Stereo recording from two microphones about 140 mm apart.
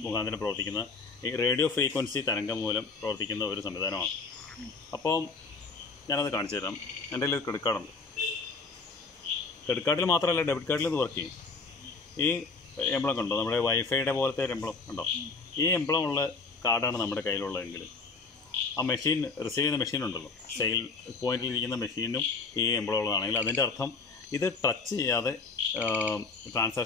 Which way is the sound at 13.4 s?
15° left (ahead or behind).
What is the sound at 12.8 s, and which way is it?
A man's voice, 15° left (ahead or behind).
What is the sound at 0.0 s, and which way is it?
Speech, 20° left (ahead or behind).